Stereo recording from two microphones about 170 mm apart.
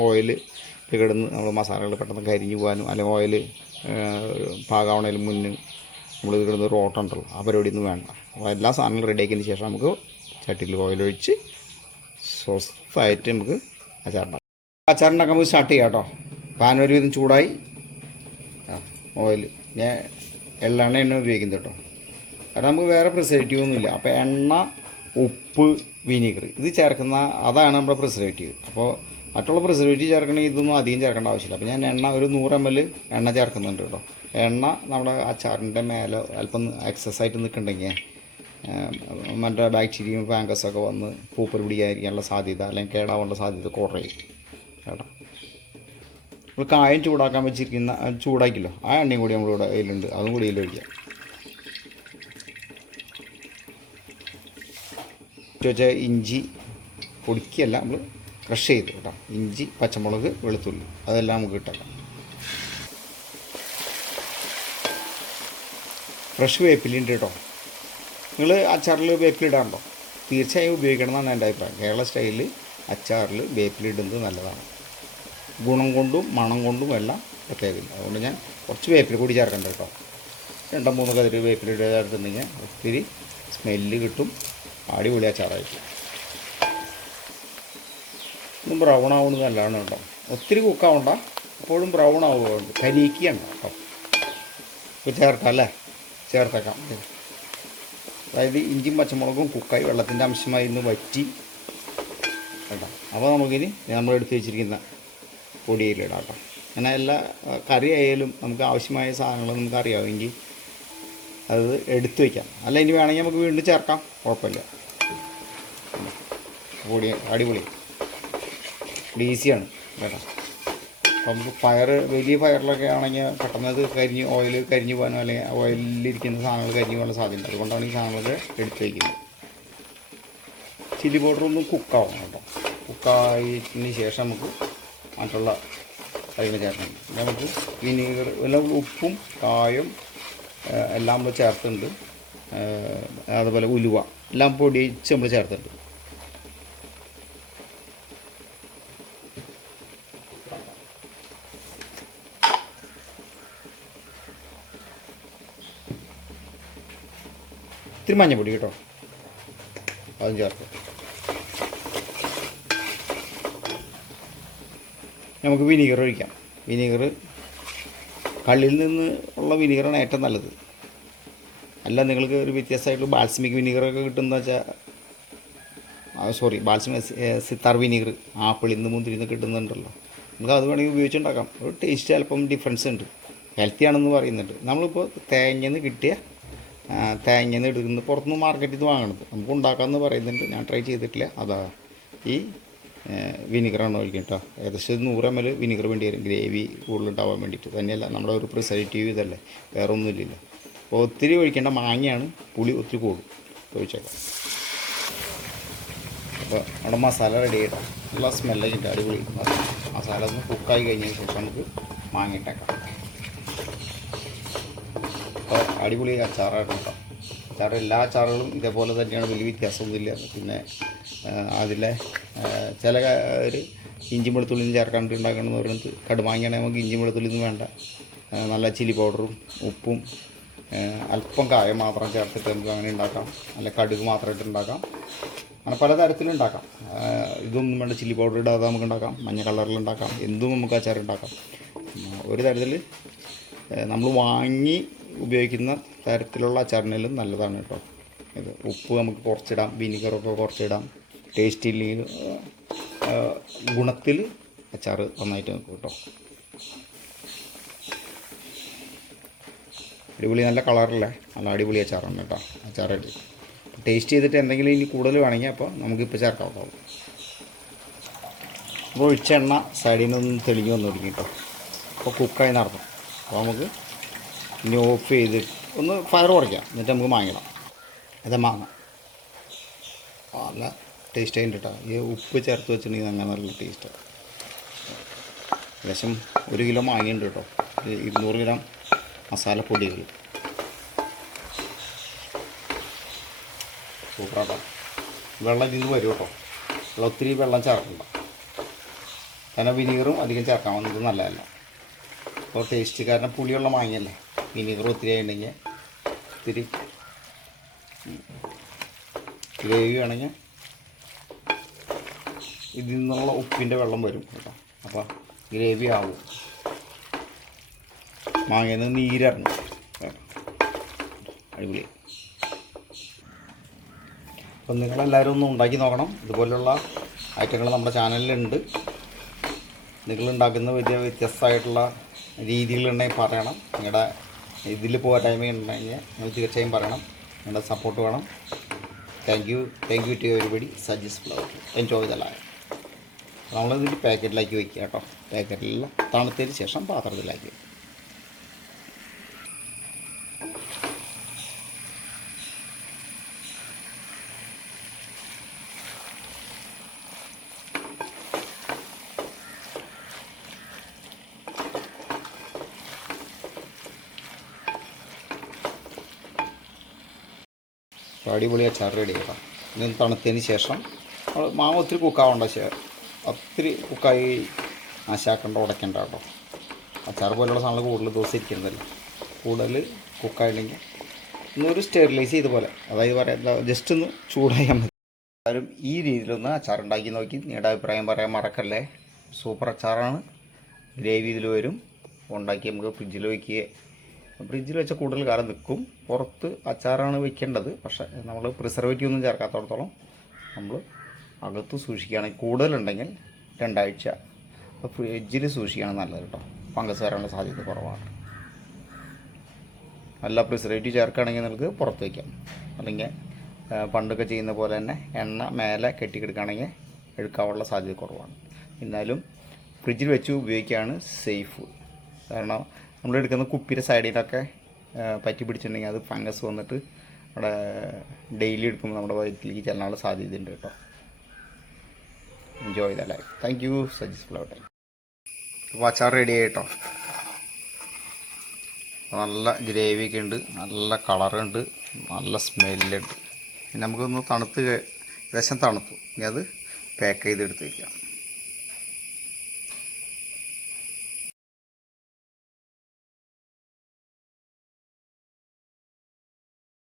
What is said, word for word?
Oil കിടന്ന് നമ്മൾ മസാലകൾ പെട്ടെന്ന് കരിഞ്ഞു പോകാനും അല്ലെങ്കിൽ ഓയിൽ പാകാവണതിന് മുന്നേ നമ്മൾ കിടന്ന് ഒരു ഓട്ടം ഉണ്ടല്ലോ ആ പരിപാടിയൊന്നും വേണ്ട. അപ്പോൾ എല്ലാ സാധനങ്ങളും റെഡിയാക്കിയതിന് ശേഷം നമുക്ക് ചട്ടിയിൽ ഓയിലൊഴിച്ച് സ്വസ്ഥമായിട്ട് നമുക്ക് അച്ചാറുണ്ടാക്കാം. അച്ചാറുണ്ടാക്കാൻ നമുക്ക് സ്റ്റാർട്ട് ചെയ്യാം കേട്ടോ. പാൻ ഒരു വിധം ചൂടായി ഓയിൽ ഞാൻ എള്ളെണ്ണ എണ്ണ ഉപയോഗിക്കുന്നത് കേട്ടോ. കാരണം നമുക്ക് വേറെ പ്രിസർവേറ്റീവ് ഒന്നുമില്ല. അപ്പോൾ എണ്ണ, ഉപ്പ്, വിനീഗർ ഇത് ചേർക്കുന്ന അതാണ് നമ്മുടെ പ്രിസർവേറ്റീവ്. അപ്പോൾ മറ്റുള്ള പ്രിസർവേറ്റീവ് ചേർക്കണമെങ്കിൽ ഇതൊന്നും അധികം ചേർക്കേണ്ട ആവശ്യമില്ല. അപ്പോൾ ഞാൻ എണ്ണ ഒരു നൂറ് എം എൽ എണ്ണ ചേർക്കുന്നുണ്ട് കേട്ടോ. എണ്ണ നമ്മുടെ അച്ചാറിൻ്റെ മേലെ അല്പം എക്സസ് ആയിട്ട് നിൽക്കുന്നുണ്ടെങ്കിൽ മറ്റേ ബാക്ടീരിയയും ഫാങ്കസൊക്കെ വന്ന് പൂപ്പൽ പിടിക്കാതിരിക്കാനുള്ള സാധ്യത അല്ലെങ്കിൽ കേടാവാനുള്ള സാധ്യത കുറയും കേട്ടോ. നമ്മൾ കായം ചൂടാക്കാൻ വെച്ചിരിക്കുന്ന ചൂടാക്കില്ലോ ആ എണ്ണയും കൂടി നമ്മളിവിടെ അതിലുണ്ട്, അതും കൂടി ഇതിലൊഴിക്കാം. വെച്ചാൽ ഇഞ്ചി പൊടിക്കല്ല, നമ്മൾ ക്രഷ് ചെയ്ത് കേട്ടോ. ഇഞ്ചി, പച്ചമുളക്, വെളുത്തുള്ളി അതെല്ലാം നമുക്ക് ഇട്ടേക്കാം. ഫ്രഷ് വേപ്പിലുണ്ട് കേട്ടോ. നിങ്ങൾ അച്ചാറിൽ വേപ്പിലിടാറുണ്ടോ? തീർച്ചയായും ഉപയോഗിക്കണം എന്നാണ് എൻ്റെ അഭിപ്രായം. കേരള സ്റ്റൈലിൽ അച്ചാറിൽ വേപ്പിലിടുന്നത് നല്ലതാണ്. ഗുണം കൊണ്ടും മണം കൊണ്ടും എല്ലാം പ്രത്യേകമില്ല. അതുകൊണ്ട് ഞാൻ കുറച്ച് വേപ്പിൽ കൂടി ചേർക്കണ്ട കേട്ടോ. രണ്ടോ മൂന്ന് കതിര് വേപ്പിലിട്ട് ചേർത്തിട്ടുണ്ടെങ്കിൽ ഒത്തിരി സ്മെല്ല് കിട്ടും, അടിപൊളി അച്ചാറായിരിക്കും. ഒന്നും ബ്രൗൺ ആവുന്നത് നല്ലതാണ് കേട്ടോ. ഒത്തിരി കുക്കാവണ്ട, അപ്പോഴും ബ്രൗൺ ആവുകയുണ്ട്, കരിയിക്കണ്ട കേട്ടോ. ഇപ്പോൾ ചേർക്കാം അല്ലേ? ചേർത്തേക്കാം. അതായത് ഇഞ്ചിയും പച്ചമുളകും കുക്കായി വെള്ളത്തിൻ്റെ അംശമായി ഇന്ന് വറ്റി കേട്ടോ. അപ്പോൾ നമുക്കിനി നമ്മൾ എടുത്ത് വെച്ചിരിക്കുന്ന പൊടിയിലിടാം കേട്ടോ. അങ്ങനെ എല്ലാ കറി ആയാലും നമുക്ക് ആവശ്യമായ സാധനങ്ങൾ നമുക്ക് അറിയാമെങ്കിൽ അത് എടുത്ത് വയ്ക്കാം. അല്ല ഇനി വേണമെങ്കിൽ നമുക്ക് വീണ്ടും ചേർക്കാം, കുഴപ്പമില്ല. പൊടി അടിപൊളി ഈസിയാണ് കേട്ടോ. അപ്പം ഫയർ വലിയ ഫയറിലൊക്കെ ആണെങ്കിൽ പെട്ടെന്ന് അത് കരിഞ്ഞ് ഓയിൽ കരിഞ്ഞു പോകാനോ അല്ലെങ്കിൽ ഓയിലിരിക്കുന്ന സാധനങ്ങൾ കരിഞ്ഞു പോകാനുള്ള സാധ്യത. അതുകൊണ്ടാണ് ഈ സാധനങ്ങളൊക്കെ എടുത്ത് വയ്ക്കുന്നത്. ചില്ലി പൗഡറൊന്നും കുക്കാവണം കേട്ടോ. കുക്കായതിന് ശേഷം നമുക്ക് മറ്റുള്ള കാര്യങ്ങൾ ചേർക്കണം. നമുക്ക് വിനീഗർ എല്ലാം ഉപ്പും കായും എല്ലാം നമ്മൾ ചേർത്തിട്ടുണ്ട്. അതുപോലെ ഉലുവ എല്ലാം പൊടിച്ച് നമ്മൾ ചേർത്തിട്ടുണ്ട്. ഇത്തിരി മഞ്ഞപ്പൊടി കേട്ടോ, അതും ചേർത്ത് നമുക്ക് വിനീഗർ ഒഴിക്കാം. വിനീഗർ കള്ളിയിൽ നിന്ന് ഉള്ള വിനീഗറാണ് ഏറ്റവും നല്ലത്. അല്ല നിങ്ങൾക്ക് ഒരു വ്യത്യസ്തമായിട്ടുള്ള ബാൽസമിക് വിനീഗറൊക്കെ കിട്ടുന്ന വെച്ചാൽ സോറി ബാൽസമിക് സിത്താർ വിനീഗർ ആപ്പിളിൽ നിന്ന് മുന്തിരിയിൽ നിന്ന് കിട്ടുന്നുണ്ടല്ലോ, നമുക്ക് അത് വേണമെങ്കിൽ ഉപയോഗിച്ചുണ്ടാക്കാം. ഒരു ടേസ്റ്റ് അല്പം ഡിഫറൻസ് ഉണ്ട്, ഹെൽത്തി ആണെന്ന് പറയുന്നുണ്ട്. നമ്മളിപ്പോൾ തേങ്ങന്ന് കിട്ടിയ തേങ്ങന്ന് എടുക്കുന്നത് പുറത്തുനിന്ന് മാർക്കറ്റിൽ നിന്ന് വാങ്ങണത് നമുക്ക് ഉണ്ടാക്കാമെന്ന് പറയുന്നുണ്ട്. ഞാൻ ട്രൈ ചെയ്തിട്ടില്ല. അതാ ഈ വിനീഗറാണ് ഒഴിക്കും കേട്ടോ. ഏകദേശം നൂറ് എം എൽ വിനീഗർ വേണ്ടി വരും ഗ്രേവി കൂടുതലുണ്ടാവാൻ വേണ്ടിയിട്ട്. തന്നെയല്ല നമ്മുടെ ഒരു പ്രിസർവേറ്റീവ് ഇതല്ലേ, വേറെ ഒന്നുമില്ലല്ലോ. അപ്പോൾ ഒത്തിരി ഒഴിക്കേണ്ട, മാങ്ങയാണ്, പുളി ഒത്തിരി കൂടും. ഒഴിച്ചേക്കാം. അപ്പോൾ നമ്മുടെ മസാല റെഡി ആയിട്ടോ. നല്ല സ്മെല്ലൊക്കെ ഉണ്ട്, അടിപൊളി മസാല. ഒന്ന് കുക്കായി കഴിഞ്ഞതിന് ശേഷം നമുക്ക് മാങ്ങ ഇട്ടേക്കാം. അപ്പോൾ അടിപൊളി അച്ചാറാണ് കേട്ടോ. അച്ചാർ എല്ലാ അച്ചാറുകളും ഇതേപോലെ തന്നെയാണ്, വലിയ വ്യത്യാസമൊന്നുമില്ല. പിന്നെ അതിലെ ചില ഒരു ഇഞ്ചി വെളുത്തുള്ളിന്ന് ചേർക്കാണ്ട് ഉണ്ടാക്കണമെന്ന് പറയുന്നത് കടുമാങ്ങയാണെങ്കിൽ നമുക്ക് ഇഞ്ചി വെളുത്തുള്ളിന്ന് വേണ്ട. നല്ല ചില്ലി പൗഡറും ഉപ്പും അല്പം കായം മാത്രം ചേർത്തിട്ട് നമുക്ക് അങ്ങനെ ഉണ്ടാക്കാം. അല്ല കടുക് മാത്രമായിട്ട് ഉണ്ടാക്കാം. അങ്ങനെ പല തരത്തിലും ഉണ്ടാക്കാം. ഇതൊന്നും വേണ്ട, ചില്ലി പൗഡർ ഇടാതെ നമുക്ക് ഉണ്ടാക്കാം. മഞ്ഞ കളറിലുണ്ടാക്കാം. എന്തും നമുക്ക് അച്ചാർ ഉണ്ടാക്കാം. ഒരു തരത്തിൽ നമ്മൾ വാങ്ങി ഉപയോഗിക്കുന്ന തരത്തിലുള്ള അച്ചാറിനെല്ലാം നല്ലതാണ് കേട്ടോ. ഇത് ഉപ്പ് നമുക്ക് കുറച്ചിടാം, വിനീഗറൊക്കെ കുറച്ചിടാം. ടേസ്റ്റ് ഇല്ലെങ്കിൽ ഗുണത്തിൽ അച്ചാർ നന്നായിട്ട് നിൽക്കും കേട്ടോ. അടിപൊളി, നല്ല കളറല്ലേ, നല്ല അടിപൊളി അച്ചാറാണ് കേട്ടോ. അച്ചാർ റെഡി. ടേസ്റ്റ് ചെയ്തിട്ട് എന്തെങ്കിലും ഇനി കൂടുതൽ വേണമെങ്കിൽ അപ്പോൾ നമുക്കിപ്പോൾ ചേർക്കാവുള്ളൂ. അപ്പോൾ ഒഴിച്ച എണ്ണ സൈഡിൽ നിന്നൊന്ന് തെളിഞ്ഞ് വന്ന് തുടങ്ങി കേട്ടോ. അപ്പോൾ കുക്കായി നടന്നു. അപ്പോൾ നമുക്ക് ഇനി ഓഫ് ചെയ്ത് ഒന്ന് ഫയർ കുറയ്ക്കാം, എന്നിട്ട് നമുക്ക് മാങ്ങണം. അതെ മാങ്ങ നല്ല ടേസ്റ്റ് ആയിട്ട് കേട്ടോ. ഈ ഉപ്പ് ചേർത്ത് വെച്ചിട്ടുണ്ടെങ്കിൽ അങ്ങനെ നല്ല ടേസ്റ്റാണ്. ഏകദേശം ഒരു കിലോ മാങ്ങയുണ്ട് കേട്ടോ. ഇരുന്നൂറ് ഗ്രാം മസാലപ്പൊടികൾ. സൂപ്പറാട്ടോ. വെള്ളം ഇതിൽ വരും കേട്ടോ. വെള്ളം ഒത്തിരി വെള്ളം ചേർക്കണ്ട, കാരണം വിനീഗറും അധികം ചേർക്കാൻ വന്നത് നല്ലതല്ല. അപ്പോൾ ടേസ്റ്റ് കാരണം പുളിയുള്ള മാങ്ങയല്ലേ, വിനീഗർ ഒത്തിരി ആയിട്ടുണ്ടെങ്കിൽ ഒത്തിരി ഗ്രേവി വേണമെങ്കിൽ ഇതിൽ നിന്നുള്ള ഉപ്പിൻ്റെ വെള്ളം വരും കേട്ടോ. അപ്പോൾ ഗ്രേവി ആവും, മാങ്ങയിൽ നിന്ന് നീരിറങ്ങും. അടിപൊളി. അപ്പം നിങ്ങളെല്ലാവരും ഒന്ന് ഉണ്ടാക്കി നോക്കണം. ഇതുപോലുള്ള ഐറ്റങ്ങൾ നമ്മുടെ ചാനലിലുണ്ട്. നിങ്ങളുണ്ടാക്കുന്ന വലിയ വ്യത്യസ്തമായിട്ടുള്ള രീതികളുണ്ടെങ്കിൽ പറയണം. നിങ്ങളുടെ ഇതിൽ പോരായ്മ ഉണ്ടെങ്കിൽ നിങ്ങൾ തീർച്ചയായും പറയണം. നിങ്ങളുടെ സപ്പോർട്ട് വേണം. Thank you thank you to everybody. Suggest flower enjoy the life. നമ്മളിതിൽ പാക്കറ്റിലാക്കി വയ്ക്കുക കേട്ടോ. പാക്കറ്റിലെല്ലാം തണുത്തതിന് ശേഷം പാത്രത്തിലാക്കി വയ്ക്കുക. അടിപൊളി അച്ചാർ റെഡി ആക്കാം. ഇതിന് തണുത്തതിന് ശേഷം മാങ്ങ ഒത്തിരി കുക്കാവണ്ട, ഒത്തിരി കുക്കായി നാശാക്കേണ്ട, ഉടയ്ക്കേണ്ട കേട്ടോ. അച്ചാർ പോലുള്ള സാധനങ്ങൾ കൂടുതൽ ദിവസം ഇരിക്കുന്നതല്ല. കൂടുതൽ കുക്കായിട്ടുണ്ടെങ്കിൽ ഒന്നൊരു സ്റ്റെറിലൈസ് ചെയ്ത പോലെ, അതായത് പറയാം ജസ്റ്റ് ഒന്ന് ചൂടായാൽ മതി. എല്ലാവരും ഈ രീതിയിലൊന്ന് അച്ചാർ ഉണ്ടാക്കി നോക്കി നിങ്ങളുടെ അഭിപ്രായം പറയാൻ മറക്കല്ലേ. സൂപ്പർ അച്ചാറാണ്. ഗ്രേവി ഇതിൽ വരും. ഉണ്ടാക്കി നമുക്ക് ഫ്രിഡ്ജിൽ വയ്ക്കുക. ഫ്രിഡ്ജിൽ വെച്ചാൽ കൂടുതൽ കാലം നിൽക്കും. പുറത്ത് അച്ചാറാണ് വെക്കേണ്ടത്, പക്ഷേ നമ്മൾ പ്രിസർവേറ്റീവ് ഒന്നും ചേർക്കാത്തടത്തോളം നമ്മൾ അകത്ത് സൂക്ഷിക്കുകയാണെങ്കിൽ കൂടുതലുണ്ടെങ്കിൽ രണ്ടാഴ്ച അപ്പോൾ ഫ്രിഡ്ജിൽ സൂക്ഷിക്കുകയാണ് നല്ലത് കേട്ടോ. ഫംഗസ് വരാനുള്ള സാധ്യത കുറവാണ്. നല്ല പ്രിസർവേറ്റീവ് ചേർക്കുകയാണെങ്കിൽ നിങ്ങൾക്ക് പുറത്ത് വയ്ക്കാം. അല്ലെങ്കിൽ പണ്ടൊക്കെ ചെയ്യുന്ന പോലെ തന്നെ എണ്ണ മേലെ കെട്ടിക്കെടുക്കുകയാണെങ്കിൽ എടുക്കാനുള്ള സാധ്യത കുറവാണ്. എന്നാലും ഫ്രിഡ്ജിൽ വെച്ച് ഉപയോഗിക്കുകയാണ് സേഫ്. കാരണം നമ്മളെടുക്കുന്ന കുപ്പിയുടെ സൈഡിലൊക്കെ പറ്റി പിടിച്ചിട്ടുണ്ടെങ്കിൽ അത് ഫംഗസ് വന്നിട്ട് അവിടെ ഡെയിലി എടുക്കുമ്പോൾ നമ്മുടെ വയറ്റിലേക്ക് ചെല്ലാനുള്ള സാധ്യതയുണ്ട് കേട്ടോ. Enjoy the life. Thank you. Suggest flower time. അപ്പോൾ അച്ചാർ റെഡി ആയിട്ടോ. നല്ല ഗ്രേവിയൊക്കെ ഉണ്ട്, നല്ല കളറുണ്ട്, നല്ല സ്മെല്ലുണ്ട്. പിന്നെ നമുക്കൊന്ന് തണുത്ത് ഏകദേശം തണുത്തു. ഇനി അത് പാക്ക് ചെയ്തെടുത്ത് വയ്ക്കാം.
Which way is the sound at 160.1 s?
55° left (ahead or behind).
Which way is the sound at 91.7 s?
55° left (ahead or behind).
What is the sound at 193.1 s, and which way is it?
A man's voice, 55° left (ahead or behind).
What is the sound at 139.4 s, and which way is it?
Speech, 55° left (ahead or behind).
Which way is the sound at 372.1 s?
40° left (ahead or behind).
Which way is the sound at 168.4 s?
55° left (ahead or behind).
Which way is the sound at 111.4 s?
55° left (ahead or behind).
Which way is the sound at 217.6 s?
45° left (ahead or behind).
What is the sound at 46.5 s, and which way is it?
Speech, 50° left (ahead or behind).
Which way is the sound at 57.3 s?
50° left (ahead or behind).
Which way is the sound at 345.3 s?
50° left (ahead or behind).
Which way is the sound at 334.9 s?
45° left (ahead or behind).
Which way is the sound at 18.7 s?
55° left (ahead or behind).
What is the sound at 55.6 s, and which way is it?
Speech, 50° left (ahead or behind).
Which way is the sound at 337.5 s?
40° left (ahead or behind).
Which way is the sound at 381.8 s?
40° left (ahead or behind).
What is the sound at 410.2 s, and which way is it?
A man's voice, 10° left (ahead or behind).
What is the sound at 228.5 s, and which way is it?
Speech, 50° left (ahead or behind).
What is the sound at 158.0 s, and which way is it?
Speech, 55° left (ahead or behind).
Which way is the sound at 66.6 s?
50° left (ahead or behind).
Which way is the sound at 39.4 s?
55° left (ahead or behind).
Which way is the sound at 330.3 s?
40° left (ahead or behind).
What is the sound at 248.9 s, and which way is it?
Speech, 55° left (ahead or behind).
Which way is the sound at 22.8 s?
60° left (ahead or behind).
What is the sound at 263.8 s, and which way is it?
Speech, 55° left (ahead or behind).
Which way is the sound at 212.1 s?
50° left (ahead or behind).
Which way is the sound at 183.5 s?
50° left (ahead or behind).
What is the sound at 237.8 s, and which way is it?
Speech, 55° left (ahead or behind).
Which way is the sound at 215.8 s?
55° left (ahead or behind).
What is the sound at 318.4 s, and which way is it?
Speech, 50° left (ahead or behind).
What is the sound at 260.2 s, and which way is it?
Speech, 55° left (ahead or behind).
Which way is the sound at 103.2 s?
55° left (ahead or behind).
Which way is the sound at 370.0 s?
40° left (ahead or behind).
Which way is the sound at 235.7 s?
45° left (ahead or behind).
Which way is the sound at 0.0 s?
50° left (ahead or behind).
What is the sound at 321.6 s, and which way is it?
Speech, 55° left (ahead or behind).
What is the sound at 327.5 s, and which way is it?
Speech, 35° left (ahead or behind).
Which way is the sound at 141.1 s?
50° left (ahead or behind).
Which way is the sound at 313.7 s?
45° left (ahead or behind).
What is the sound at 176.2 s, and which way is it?
Speech, 50° left (ahead or behind).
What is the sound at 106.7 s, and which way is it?
Speech, 55° left (ahead or behind).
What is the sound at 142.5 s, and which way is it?
Speech, 55° left (ahead or behind).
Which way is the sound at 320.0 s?
55° left (ahead or behind).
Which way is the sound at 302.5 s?
45° left (ahead or behind).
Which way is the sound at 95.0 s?
50° left (ahead or behind).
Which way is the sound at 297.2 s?
45° left (ahead or behind).